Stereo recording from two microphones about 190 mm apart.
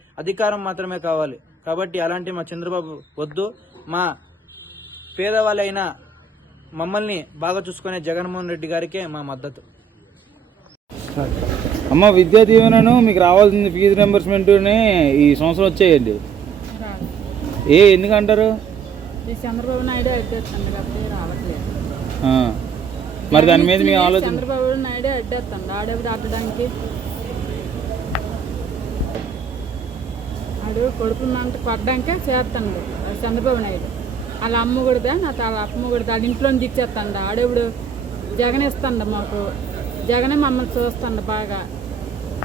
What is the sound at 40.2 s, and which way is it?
Speech, 20° right (ahead or behind).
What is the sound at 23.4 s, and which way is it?
Speech, 35° left (ahead or behind).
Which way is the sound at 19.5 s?
25° right (ahead or behind).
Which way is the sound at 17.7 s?
35° left (ahead or behind).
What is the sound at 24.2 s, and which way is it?
Speech, 20° right (ahead or behind).